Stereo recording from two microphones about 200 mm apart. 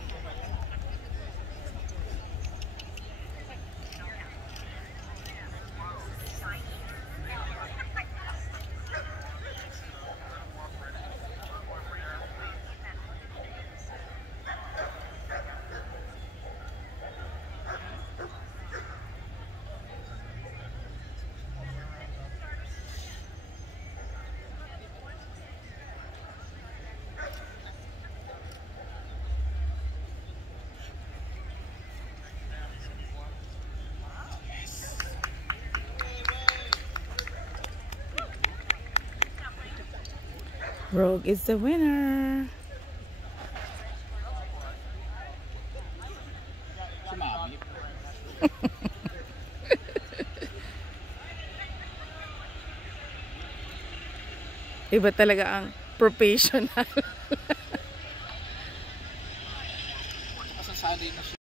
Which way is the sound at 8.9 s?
65° left (ahead or behind).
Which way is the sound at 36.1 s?
20° left (ahead or behind).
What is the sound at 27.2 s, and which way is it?
Bow-wow, 70° left (ahead or behind).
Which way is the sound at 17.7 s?
65° left (ahead or behind).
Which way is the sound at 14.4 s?
65° left (ahead or behind).